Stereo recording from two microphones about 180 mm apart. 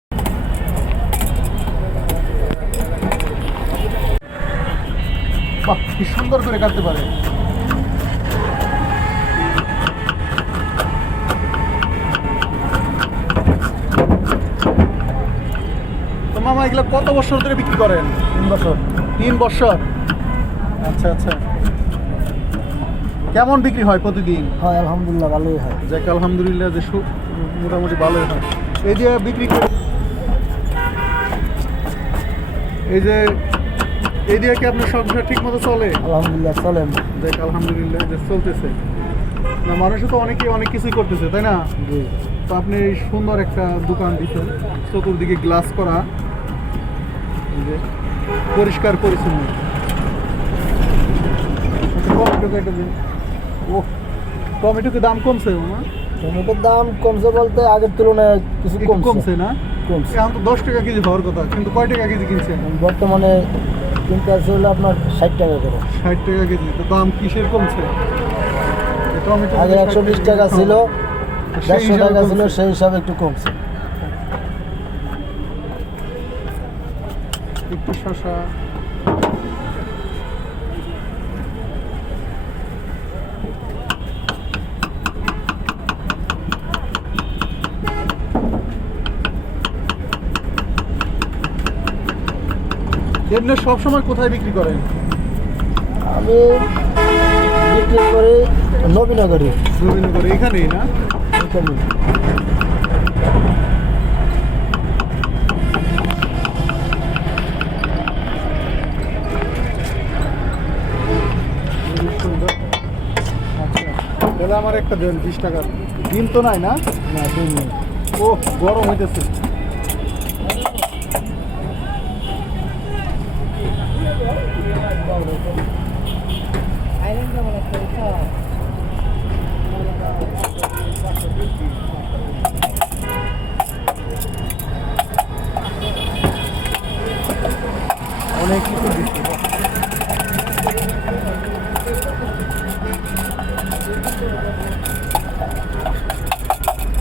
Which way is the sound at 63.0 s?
35° right (ahead or behind).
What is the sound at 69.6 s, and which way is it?
Speech, 35° right (ahead or behind).